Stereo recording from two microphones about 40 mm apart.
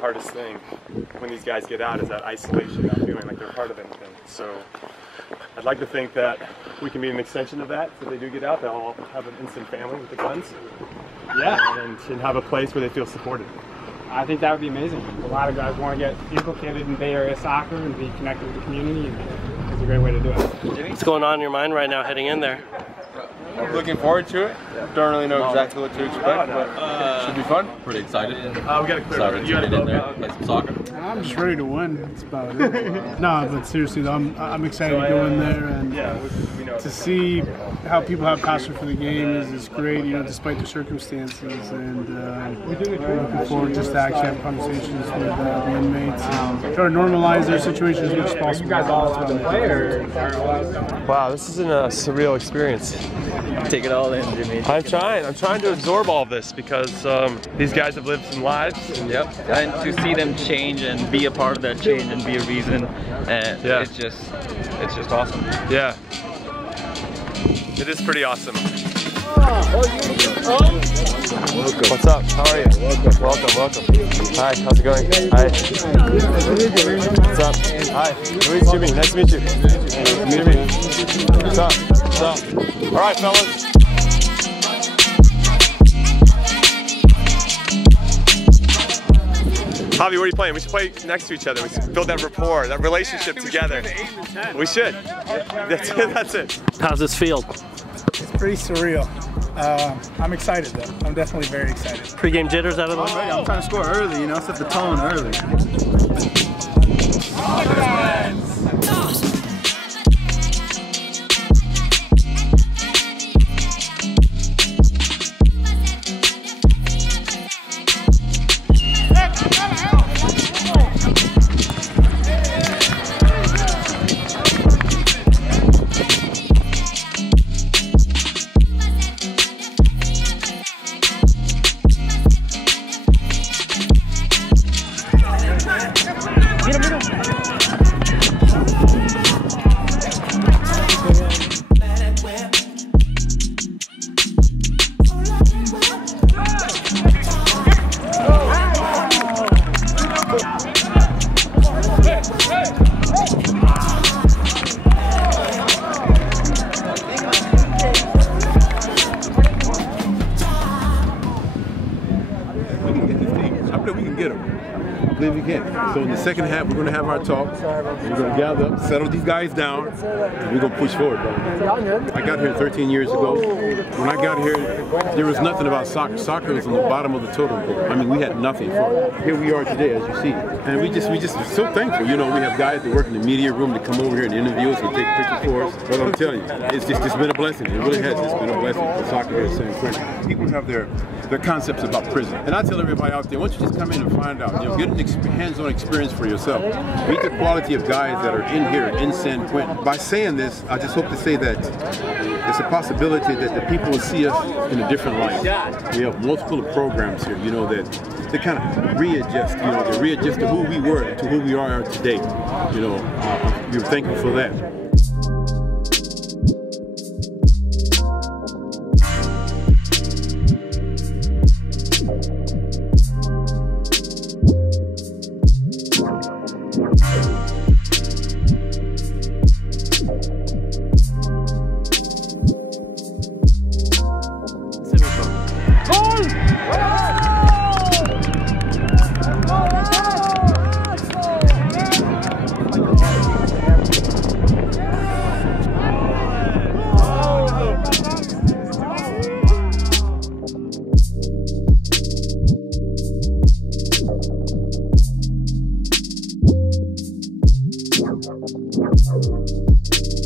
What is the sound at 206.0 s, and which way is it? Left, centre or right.
Speech, centre.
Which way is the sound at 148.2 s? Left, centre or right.
Centre.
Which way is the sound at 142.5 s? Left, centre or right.
Centre.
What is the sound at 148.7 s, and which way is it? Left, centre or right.
Music, centre.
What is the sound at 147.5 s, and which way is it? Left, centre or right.
Music, centre.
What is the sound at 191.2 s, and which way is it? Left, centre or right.
Speech, centre.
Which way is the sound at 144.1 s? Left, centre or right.
Centre.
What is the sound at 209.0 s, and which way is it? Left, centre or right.
Speech, centre.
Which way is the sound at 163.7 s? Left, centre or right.
Centre.